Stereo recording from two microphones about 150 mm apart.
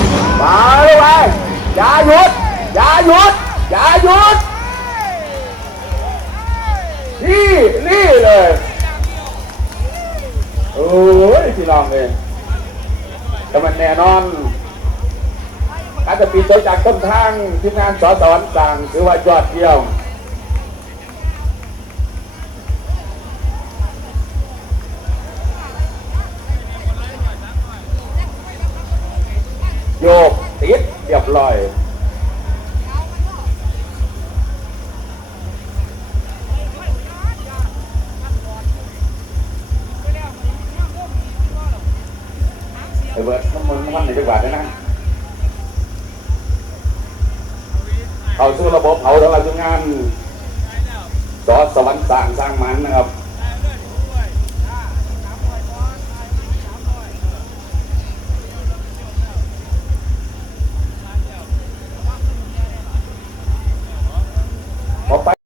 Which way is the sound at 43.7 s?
45° right (ahead or behind).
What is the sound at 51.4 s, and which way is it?
A man's voice, 35° right (ahead or behind).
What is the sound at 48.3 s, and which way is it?
A man's voice, 25° right (ahead or behind).